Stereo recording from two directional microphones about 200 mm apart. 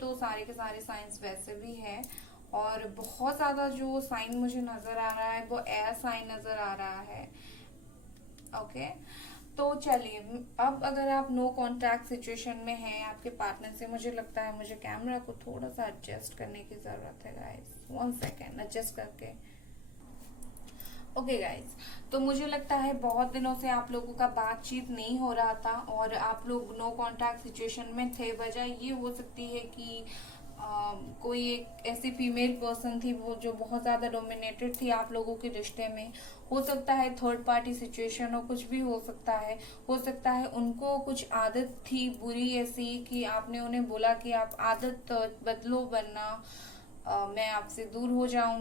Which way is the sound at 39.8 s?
50° left (ahead or behind).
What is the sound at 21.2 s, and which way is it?
A woman's voice, 40° left (ahead or behind).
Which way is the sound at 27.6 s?
45° left (ahead or behind).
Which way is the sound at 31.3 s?
50° left (ahead or behind).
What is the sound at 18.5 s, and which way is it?
A woman's voice, 45° left (ahead or behind).